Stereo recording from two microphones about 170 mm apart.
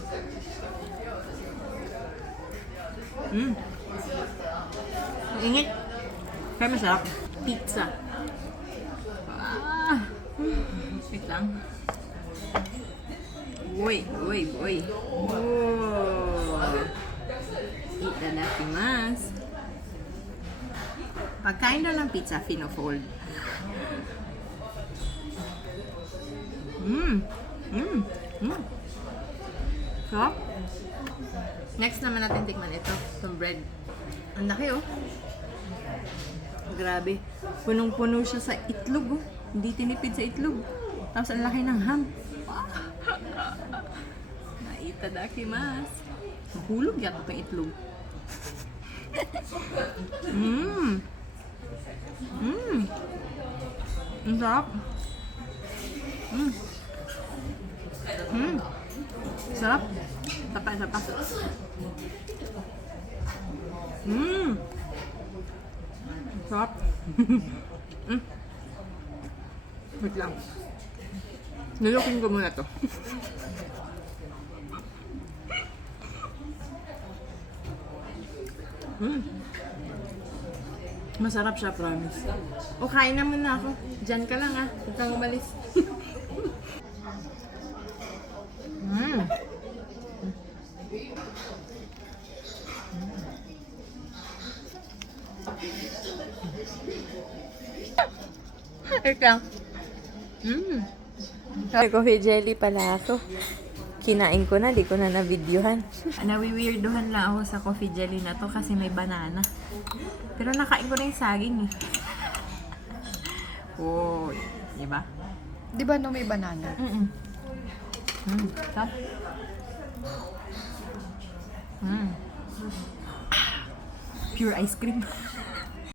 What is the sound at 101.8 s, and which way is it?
A woman's voice, 15° right (ahead or behind).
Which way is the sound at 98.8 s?
20° left (ahead or behind).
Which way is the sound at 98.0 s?
20° left (ahead or behind).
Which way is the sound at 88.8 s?
15° left (ahead or behind).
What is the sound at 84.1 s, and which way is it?
A woman's voice, 25° left (ahead or behind).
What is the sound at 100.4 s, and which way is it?
A woman's voice, 20° left (ahead or behind).